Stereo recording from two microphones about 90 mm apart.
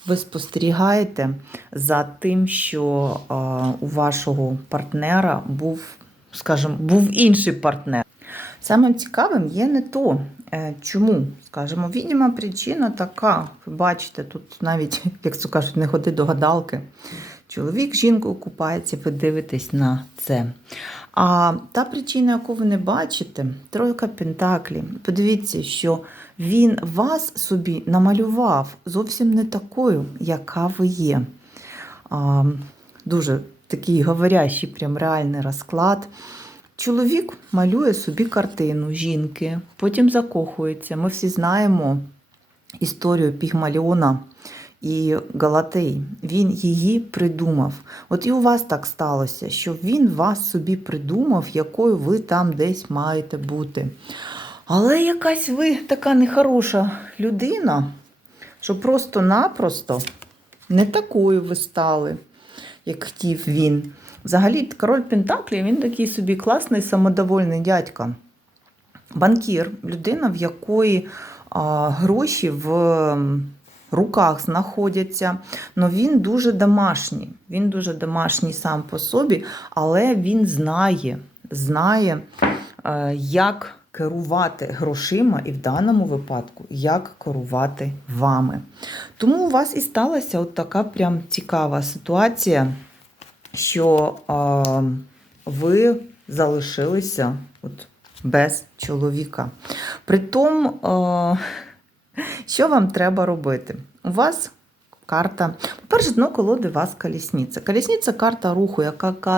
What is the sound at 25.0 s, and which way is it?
Speech, 45° right (ahead or behind).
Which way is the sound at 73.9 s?
40° right (ahead or behind).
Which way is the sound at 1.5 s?
25° right (ahead or behind).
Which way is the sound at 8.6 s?
45° right (ahead or behind).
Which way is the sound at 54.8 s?
25° right (ahead or behind).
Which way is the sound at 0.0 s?
70° right (ahead or behind).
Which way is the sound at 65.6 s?
20° right (ahead or behind).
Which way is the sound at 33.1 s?
45° right (ahead or behind).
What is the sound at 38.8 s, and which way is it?
Speech, 15° right (ahead or behind).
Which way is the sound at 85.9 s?
60° left (ahead or behind).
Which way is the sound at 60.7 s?
90° right.